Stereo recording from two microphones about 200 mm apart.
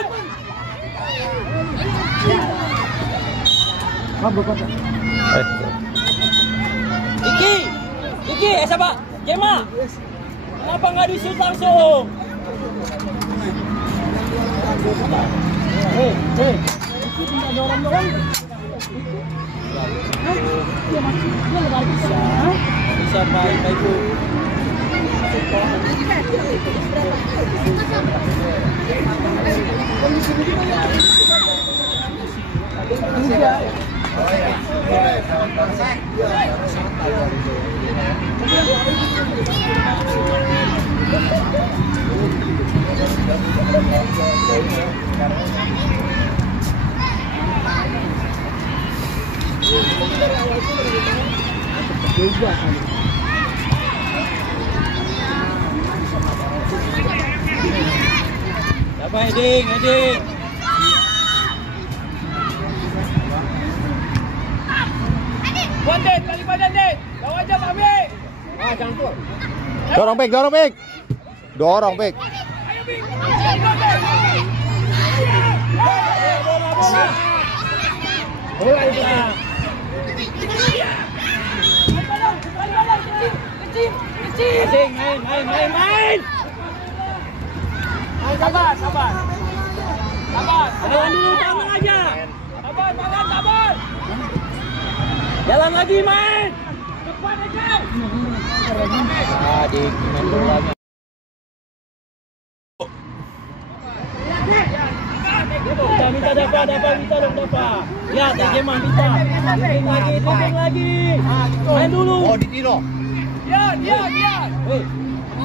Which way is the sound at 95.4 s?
55° left (ahead or behind).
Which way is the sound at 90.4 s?
35° left (ahead or behind).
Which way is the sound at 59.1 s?
30° left (ahead or behind).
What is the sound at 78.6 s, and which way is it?
Speech, 45° left (ahead or behind).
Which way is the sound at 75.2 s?
45° left (ahead or behind).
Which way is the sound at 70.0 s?
10° left (ahead or behind).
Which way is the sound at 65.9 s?
40° left (ahead or behind).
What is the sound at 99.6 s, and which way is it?
Speech, 60° left (ahead or behind).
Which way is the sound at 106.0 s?
40° left (ahead or behind).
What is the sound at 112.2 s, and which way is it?
Speech, 55° left (ahead or behind).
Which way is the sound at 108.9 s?
15° left (ahead or behind).